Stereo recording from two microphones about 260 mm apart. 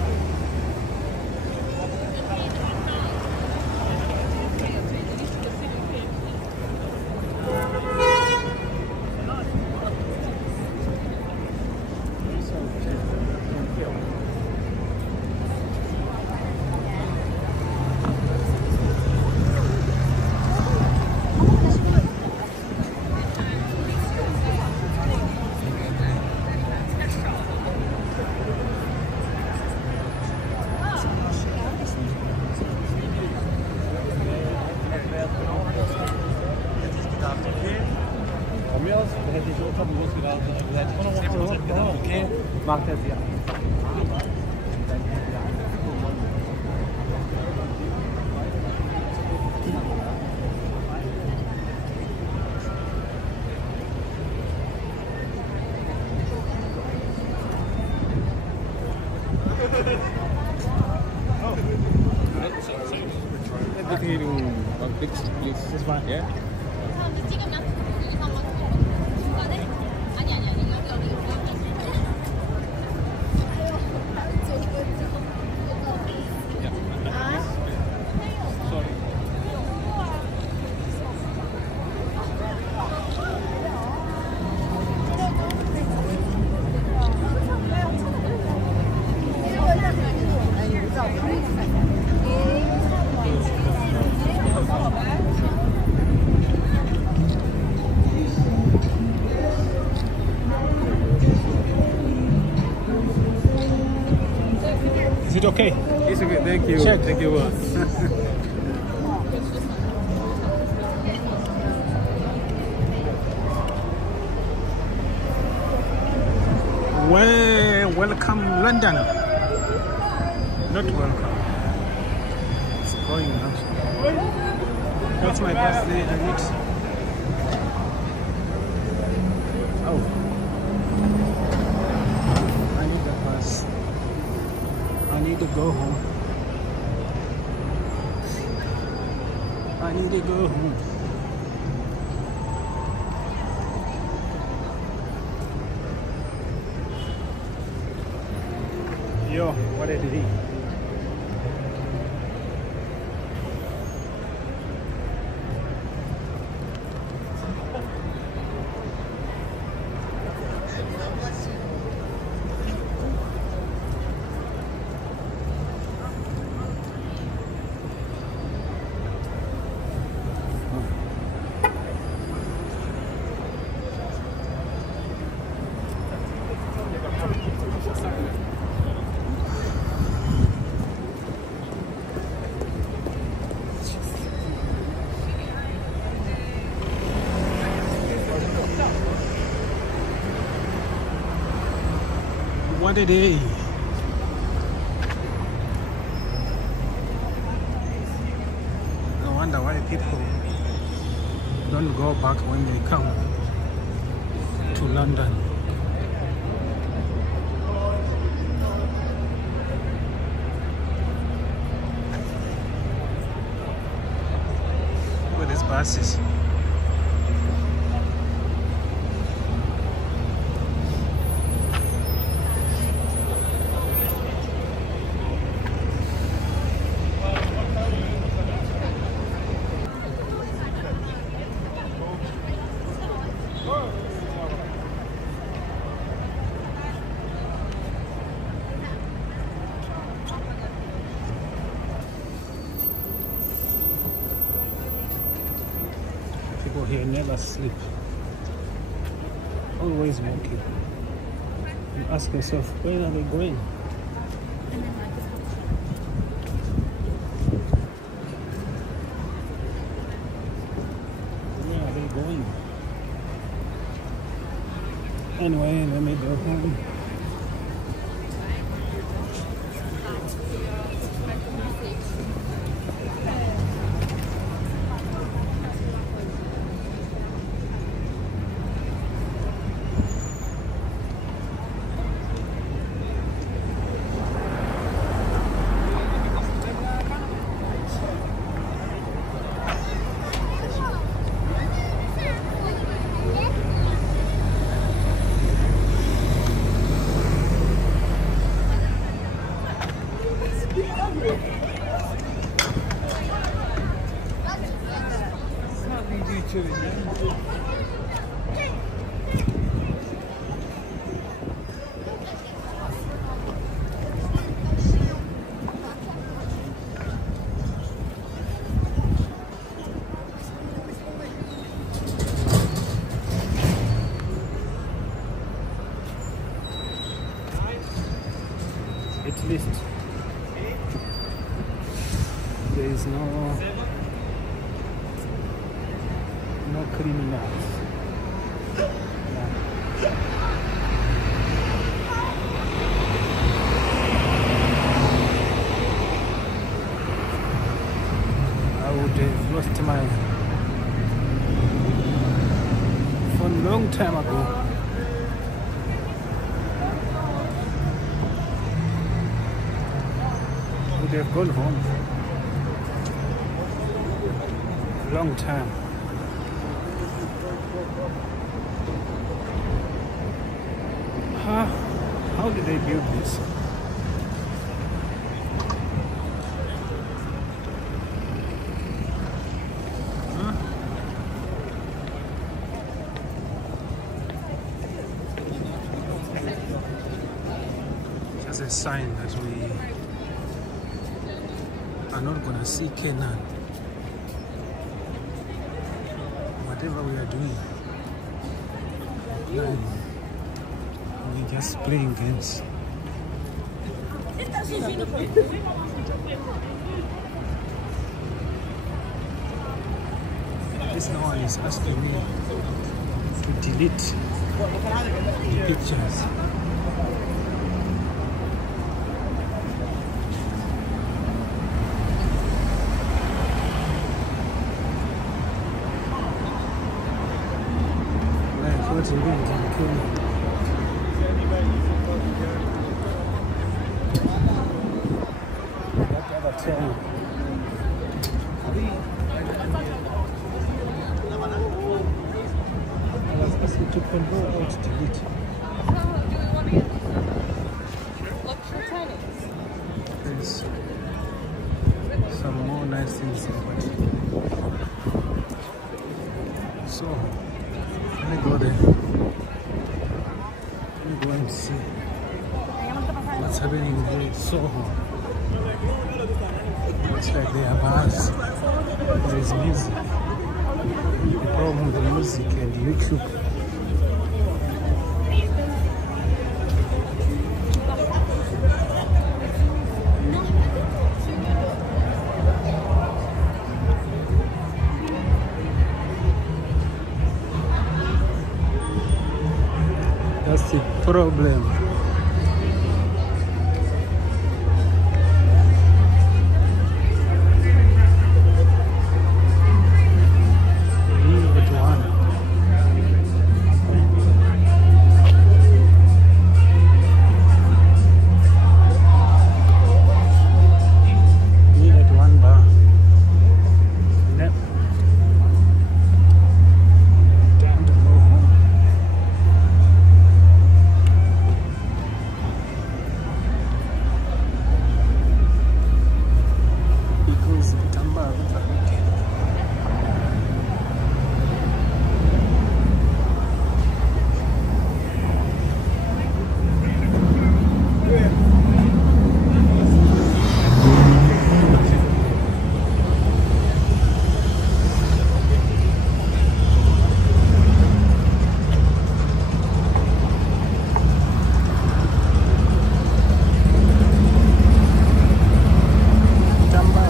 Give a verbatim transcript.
Hätte ich so offen losgeraten und gesagt, komm noch mal zurück. Gedacht, okay, macht er sie an. Aber dann hätte er einfach this one, yeah? Is it okay? It's okay, thank you. Check. Thank you. Well, welcome London. Not welcome. It's going actually. That's my birthday. I need. Oh. I need the bus. I need to go home. I need to go home. Yo, what did he? What a day! I wonder why people don't go back when they come to London. Look at these buses. People here never sleep, always walking. You ask yourself, where are they going? Where are they going? Anyway, let me go home. At least there is no no criminals. I would have lost my phone long time ago. They've gone home long time. Huh? How did they build this? Huh? Just a sign that we are not gonna see Canaan. Whatever we are doing, we're just playing games. This no one is asking me to delete the pictures. What's it going to kill me? What other time? I was asking to control out to delete. Oh, do we want to get electronics? There's some more nice things here. So let me go there. Let me go and see what's happening in Soho. Looks like they have bars. There is music. The problem with the music and YouTube. That's the problem. Leave it one. Leave it one bar. Yep. Time to go home.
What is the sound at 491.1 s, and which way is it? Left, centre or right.
A man's voice, centre.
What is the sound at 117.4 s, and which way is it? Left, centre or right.
Speech, centre.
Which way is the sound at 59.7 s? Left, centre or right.
Left.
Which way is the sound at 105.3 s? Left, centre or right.
Right.